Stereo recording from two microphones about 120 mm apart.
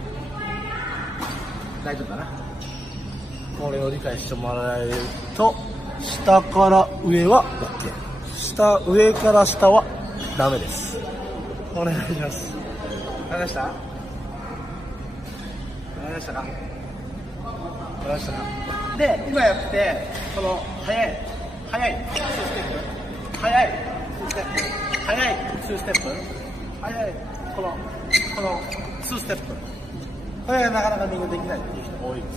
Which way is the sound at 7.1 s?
15° left (ahead or behind).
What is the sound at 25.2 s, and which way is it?
A man's voice, 15° left (ahead or behind).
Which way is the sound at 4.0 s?
5° left (ahead or behind).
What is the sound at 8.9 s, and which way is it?
Speech, 15° left (ahead or behind).